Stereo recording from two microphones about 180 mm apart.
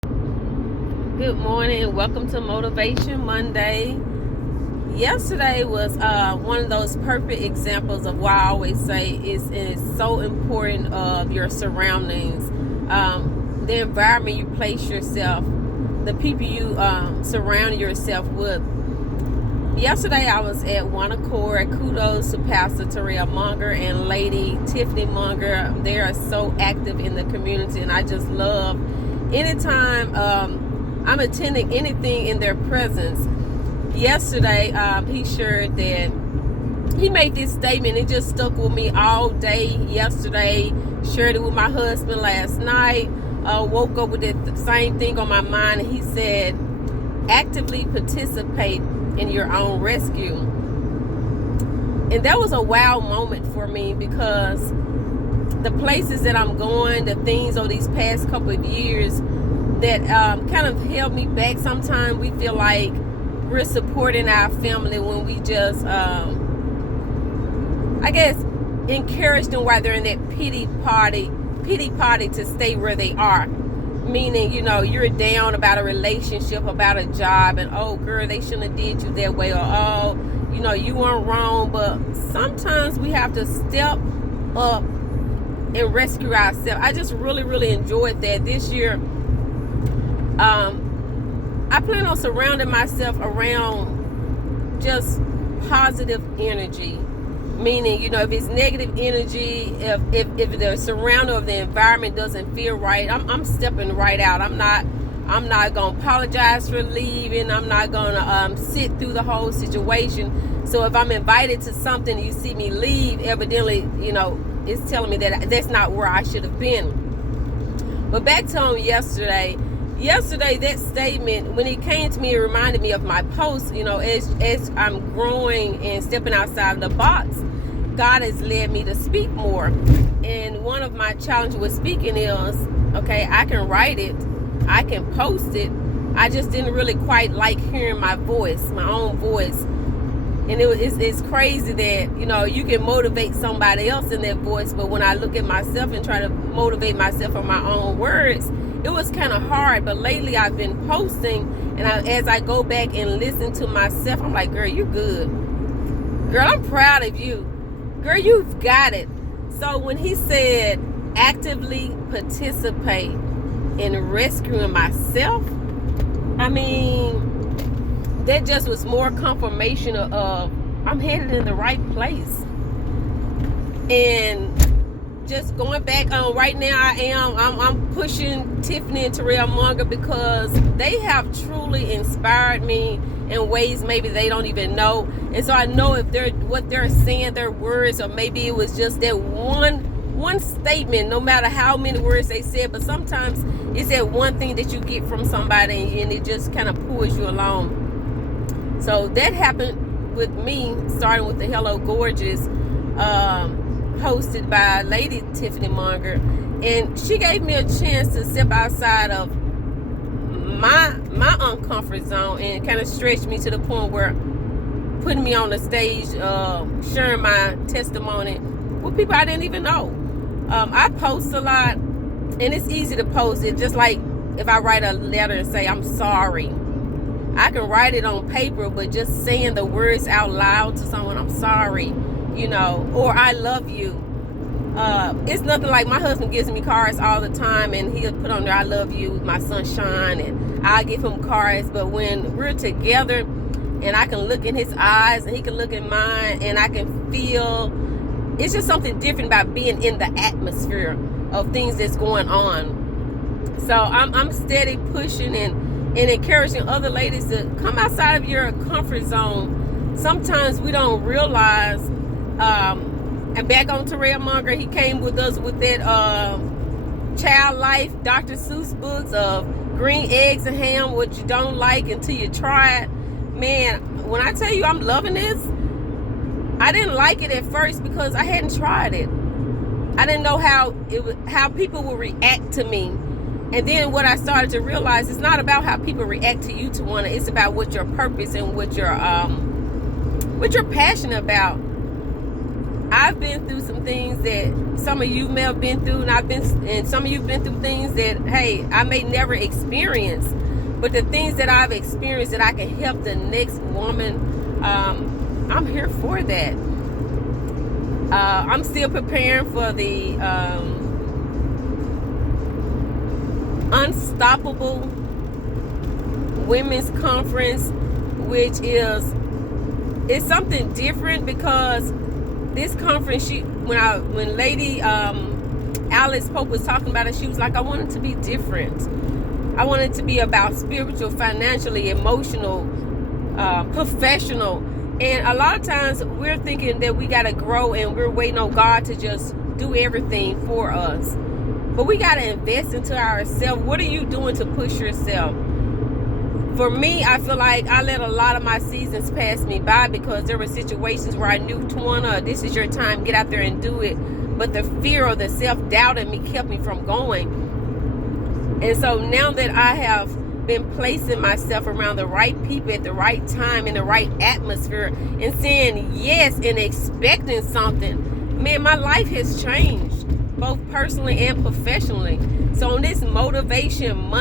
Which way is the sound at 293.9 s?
15° right (ahead or behind).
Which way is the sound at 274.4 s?
15° right (ahead or behind).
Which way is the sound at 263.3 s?
15° right (ahead or behind).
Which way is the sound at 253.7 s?
15° right (ahead or behind).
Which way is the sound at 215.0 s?
15° right (ahead or behind).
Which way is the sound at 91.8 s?
15° right (ahead or behind).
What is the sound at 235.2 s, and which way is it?
Speech, 15° right (ahead or behind).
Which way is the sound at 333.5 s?
15° right (ahead or behind).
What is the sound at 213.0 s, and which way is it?
Speech, 15° right (ahead or behind).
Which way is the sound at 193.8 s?
10° right (ahead or behind).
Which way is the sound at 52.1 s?
15° right (ahead or behind).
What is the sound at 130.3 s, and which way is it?
Speech, 10° right (ahead or behind).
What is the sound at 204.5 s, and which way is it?
Speech, 15° right (ahead or behind).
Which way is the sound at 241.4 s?
15° right (ahead or behind).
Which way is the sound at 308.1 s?
15° right (ahead or behind).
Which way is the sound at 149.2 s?
10° right (ahead or behind).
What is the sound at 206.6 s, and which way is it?
Speech, 15° right (ahead or behind).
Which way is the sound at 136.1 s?
10° right (ahead or behind).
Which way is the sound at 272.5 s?
15° right (ahead or behind).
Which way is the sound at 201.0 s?
15° right (ahead or behind).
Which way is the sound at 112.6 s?
15° right (ahead or behind).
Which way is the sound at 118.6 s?
15° right (ahead or behind).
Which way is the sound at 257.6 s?
20° right (ahead or behind).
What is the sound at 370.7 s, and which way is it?
Speech, 10° right (ahead or behind).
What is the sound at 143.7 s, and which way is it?
Speech, 15° right (ahead or behind).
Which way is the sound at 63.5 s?
10° right (ahead or behind).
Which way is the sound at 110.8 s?
15° right (ahead or behind).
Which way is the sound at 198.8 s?
15° right (ahead or behind).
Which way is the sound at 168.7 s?
15° right (ahead or behind).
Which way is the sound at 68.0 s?
10° right (ahead or behind).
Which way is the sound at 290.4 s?
15° right (ahead or behind).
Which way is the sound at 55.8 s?
10° right (ahead or behind).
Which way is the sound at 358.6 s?
15° right (ahead or behind).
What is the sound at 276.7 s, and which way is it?
Speech, 15° right (ahead or behind).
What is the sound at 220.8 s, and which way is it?
Speech, 10° right (ahead or behind).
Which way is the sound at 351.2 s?
15° right (ahead or behind).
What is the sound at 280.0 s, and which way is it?
Speech, 20° right (ahead or behind).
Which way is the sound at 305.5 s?
15° right (ahead or behind).